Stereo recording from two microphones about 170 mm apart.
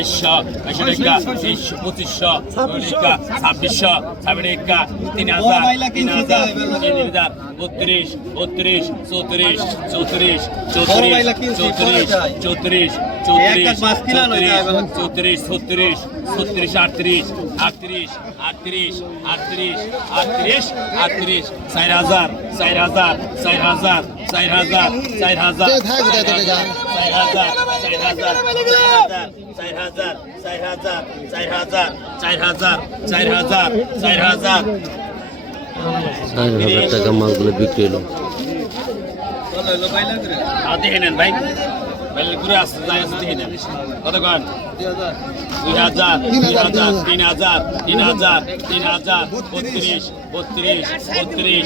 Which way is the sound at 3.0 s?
15° right (ahead or behind).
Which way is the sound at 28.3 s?
45° left (ahead or behind).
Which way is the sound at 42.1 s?
15° right (ahead or behind).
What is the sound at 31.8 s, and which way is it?
Speech, 10° right (ahead or behind).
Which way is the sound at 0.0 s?
10° right (ahead or behind).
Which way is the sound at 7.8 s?
15° right (ahead or behind).